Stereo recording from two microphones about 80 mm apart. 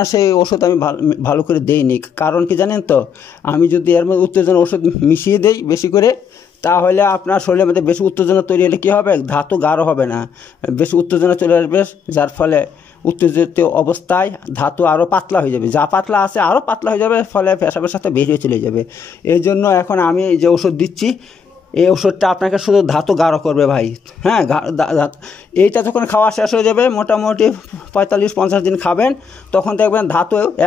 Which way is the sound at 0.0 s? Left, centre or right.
Left.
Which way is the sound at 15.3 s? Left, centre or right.
Centre.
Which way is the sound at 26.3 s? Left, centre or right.
Centre.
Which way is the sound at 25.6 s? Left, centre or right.
Centre.